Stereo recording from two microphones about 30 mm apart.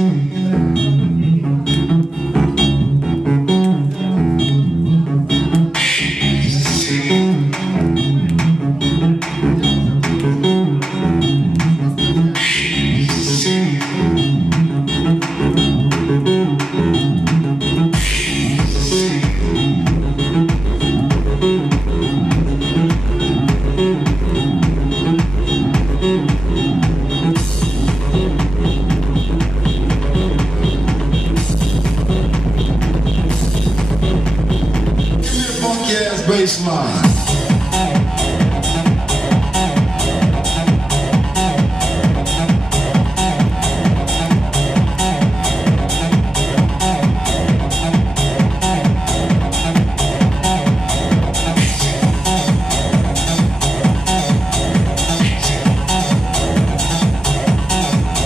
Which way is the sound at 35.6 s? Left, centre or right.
Centre.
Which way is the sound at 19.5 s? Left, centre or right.
Left.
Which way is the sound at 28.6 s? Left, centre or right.
Left.